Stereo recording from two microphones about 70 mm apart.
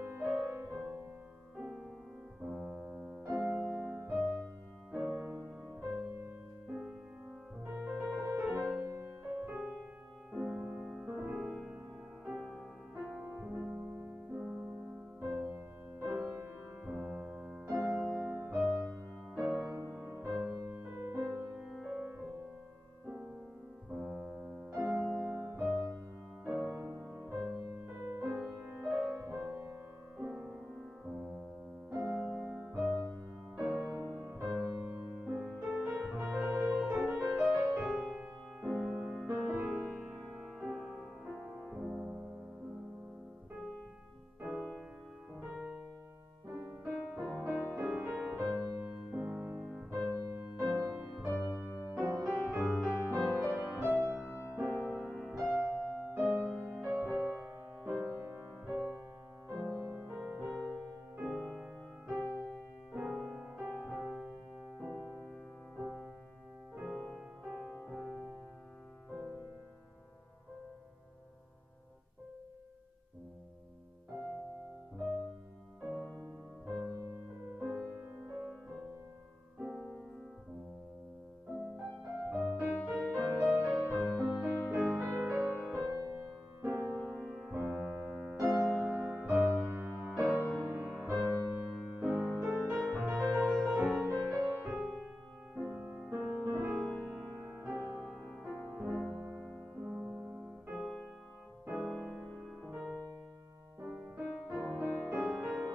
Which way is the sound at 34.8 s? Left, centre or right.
Centre.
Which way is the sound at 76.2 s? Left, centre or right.
Right.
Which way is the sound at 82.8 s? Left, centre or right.
Centre.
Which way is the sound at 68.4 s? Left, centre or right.
Centre.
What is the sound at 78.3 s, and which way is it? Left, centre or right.
Music, centre.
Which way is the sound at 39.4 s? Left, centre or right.
Right.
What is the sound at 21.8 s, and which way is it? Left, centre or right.
Music, centre.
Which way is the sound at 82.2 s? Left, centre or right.
Centre.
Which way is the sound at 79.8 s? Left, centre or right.
Centre.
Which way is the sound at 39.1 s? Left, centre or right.
Centre.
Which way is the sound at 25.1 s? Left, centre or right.
Right.